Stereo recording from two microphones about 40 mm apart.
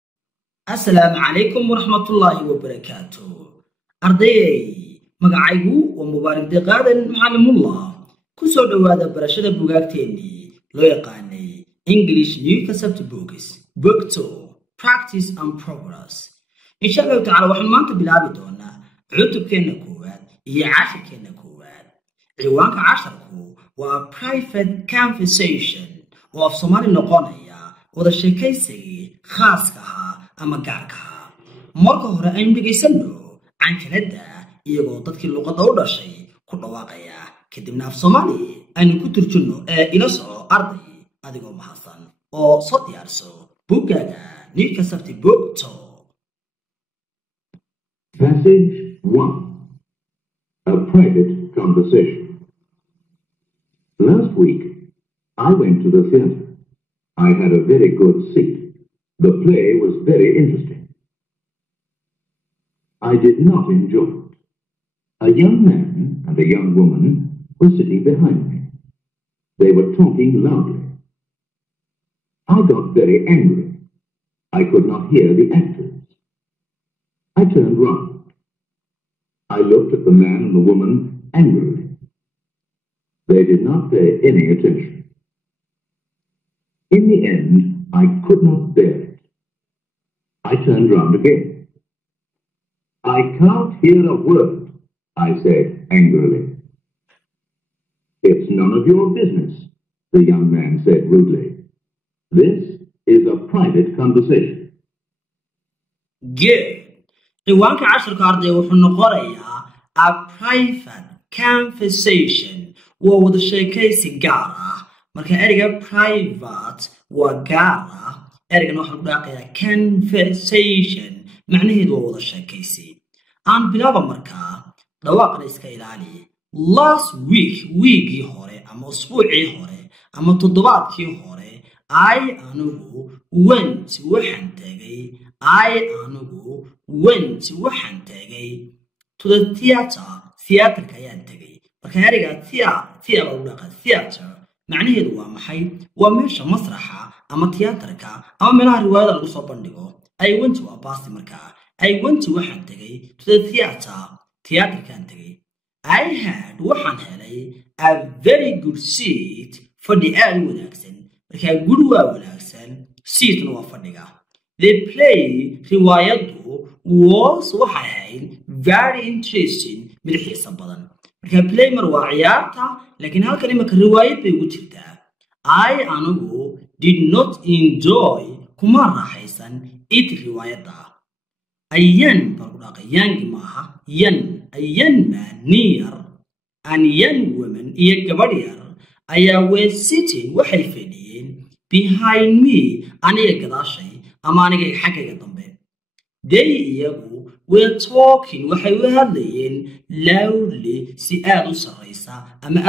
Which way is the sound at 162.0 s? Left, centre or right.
Centre.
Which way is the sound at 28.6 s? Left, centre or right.
Centre.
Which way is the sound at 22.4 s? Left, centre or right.
Left.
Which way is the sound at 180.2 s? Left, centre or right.
Centre.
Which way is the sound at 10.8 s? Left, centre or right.
Left.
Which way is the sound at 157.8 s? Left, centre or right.
Centre.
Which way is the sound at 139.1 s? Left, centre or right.
Centre.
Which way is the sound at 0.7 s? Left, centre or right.
Left.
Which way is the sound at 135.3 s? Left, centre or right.
Centre.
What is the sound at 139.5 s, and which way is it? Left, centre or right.
Speech, centre.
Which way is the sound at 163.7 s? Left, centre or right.
Centre.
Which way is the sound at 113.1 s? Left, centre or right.
Centre.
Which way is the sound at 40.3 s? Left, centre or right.
Left.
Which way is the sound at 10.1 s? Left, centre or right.
Left.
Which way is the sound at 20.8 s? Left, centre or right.
Left.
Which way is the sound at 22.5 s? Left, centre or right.
Centre.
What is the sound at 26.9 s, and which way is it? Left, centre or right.
Speech, left.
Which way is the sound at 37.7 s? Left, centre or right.
Left.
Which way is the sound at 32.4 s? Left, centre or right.
Left.